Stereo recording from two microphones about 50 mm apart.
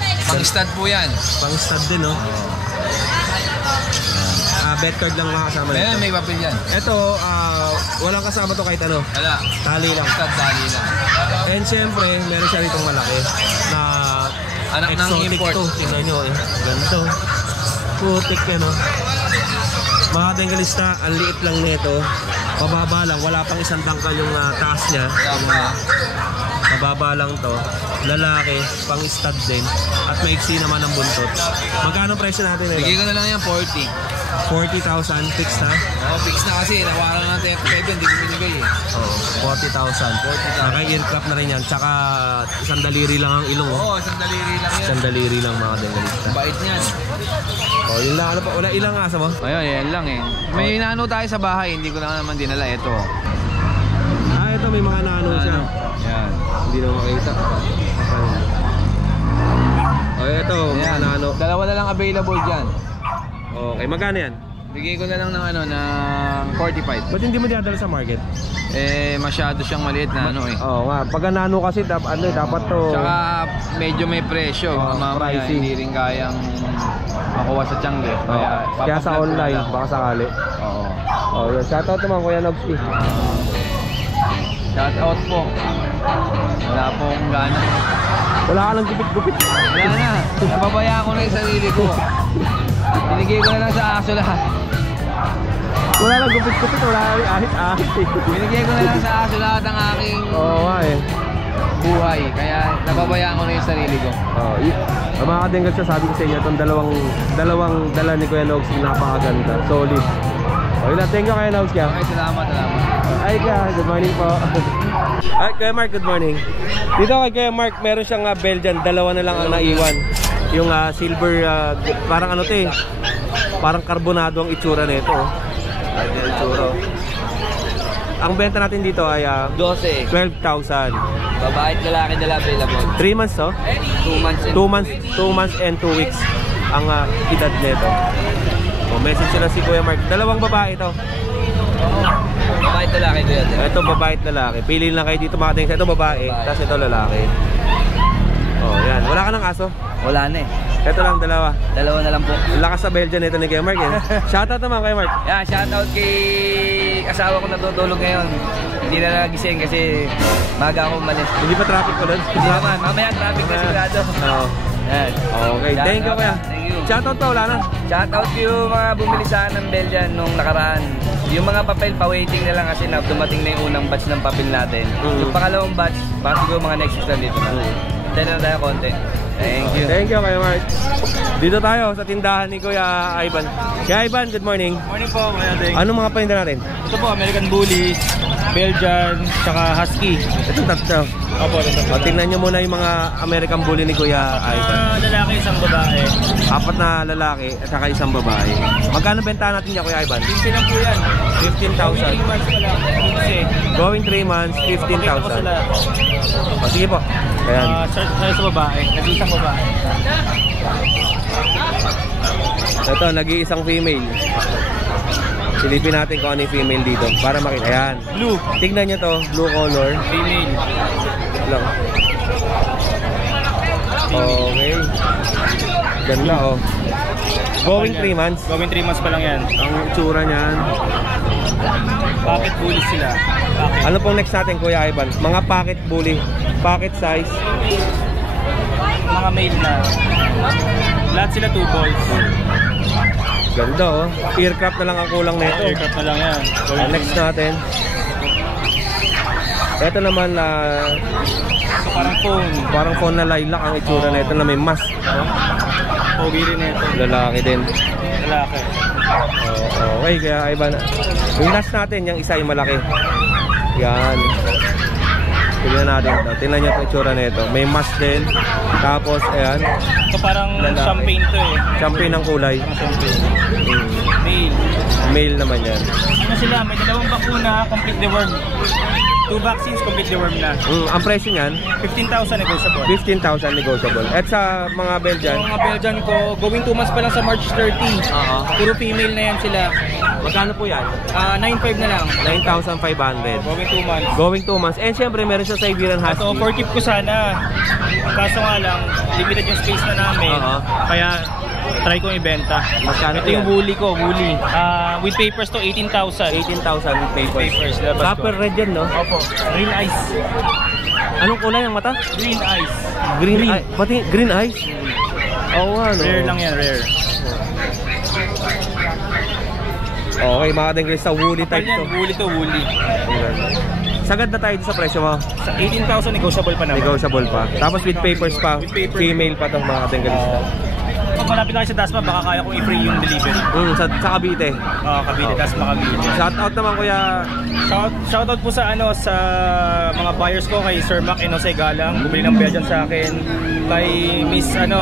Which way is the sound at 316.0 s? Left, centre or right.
Right.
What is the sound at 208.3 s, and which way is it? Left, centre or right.
Speech, right.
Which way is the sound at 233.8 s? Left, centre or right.
Left.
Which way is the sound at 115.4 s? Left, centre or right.
Left.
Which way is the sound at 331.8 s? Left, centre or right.
Right.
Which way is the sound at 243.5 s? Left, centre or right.
Left.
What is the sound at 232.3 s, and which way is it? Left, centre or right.
Speech, right.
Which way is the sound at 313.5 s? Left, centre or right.
Left.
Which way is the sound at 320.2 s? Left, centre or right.
Left.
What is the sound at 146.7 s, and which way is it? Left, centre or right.
Speech, left.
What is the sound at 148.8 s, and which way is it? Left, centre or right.
Speech, left.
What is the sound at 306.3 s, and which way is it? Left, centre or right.
Speech, left.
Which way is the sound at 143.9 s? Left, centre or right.
Left.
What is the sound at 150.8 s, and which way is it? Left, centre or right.
Speech, left.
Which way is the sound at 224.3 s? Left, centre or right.
Left.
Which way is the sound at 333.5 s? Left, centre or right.
Left.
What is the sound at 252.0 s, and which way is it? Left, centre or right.
Speech, right.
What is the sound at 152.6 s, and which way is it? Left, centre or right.
Speech, left.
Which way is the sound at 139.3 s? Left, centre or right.
Left.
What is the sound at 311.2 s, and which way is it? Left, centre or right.
Speech, left.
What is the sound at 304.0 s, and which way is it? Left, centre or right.
Speech, right.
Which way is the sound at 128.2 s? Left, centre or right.
Left.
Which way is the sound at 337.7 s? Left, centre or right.
Right.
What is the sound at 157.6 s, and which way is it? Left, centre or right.
Speech, right.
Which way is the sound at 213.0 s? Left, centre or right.
Left.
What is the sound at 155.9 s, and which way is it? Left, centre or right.
Music, right.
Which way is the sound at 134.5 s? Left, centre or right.
Left.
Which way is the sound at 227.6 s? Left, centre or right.
Left.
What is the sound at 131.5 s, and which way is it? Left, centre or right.
Speech, left.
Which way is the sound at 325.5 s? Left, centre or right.
Right.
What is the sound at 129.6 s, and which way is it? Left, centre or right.
Speech, left.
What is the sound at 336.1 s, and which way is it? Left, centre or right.
Speech, left.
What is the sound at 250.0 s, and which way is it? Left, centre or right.
Speech, left.